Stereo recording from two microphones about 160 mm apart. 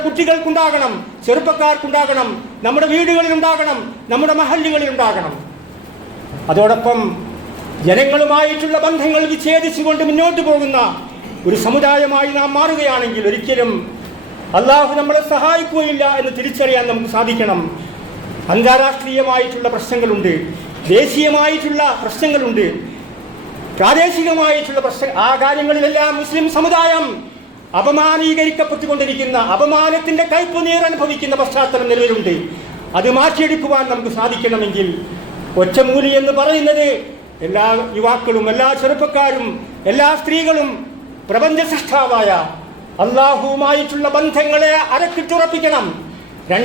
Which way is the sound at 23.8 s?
45° right (ahead or behind).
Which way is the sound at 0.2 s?
45° right (ahead or behind).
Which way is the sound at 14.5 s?
30° right (ahead or behind).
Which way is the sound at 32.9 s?
40° right (ahead or behind).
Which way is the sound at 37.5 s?
45° right (ahead or behind).